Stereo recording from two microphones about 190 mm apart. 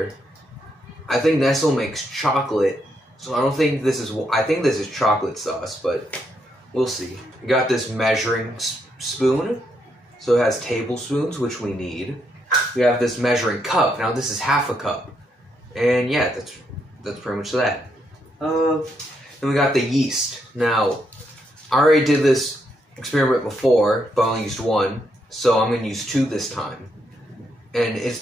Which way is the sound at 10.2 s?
Centre (ahead or behind).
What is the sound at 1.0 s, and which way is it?
Speech, centre (ahead or behind).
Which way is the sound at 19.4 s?
Centre (ahead or behind).